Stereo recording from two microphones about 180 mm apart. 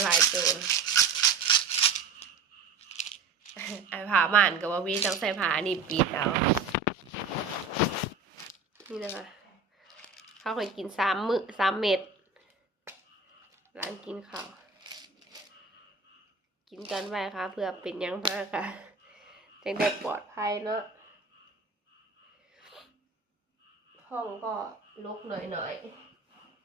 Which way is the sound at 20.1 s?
15° right (ahead or behind).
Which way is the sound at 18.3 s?
5° right (ahead or behind).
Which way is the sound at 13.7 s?
5° right (ahead or behind).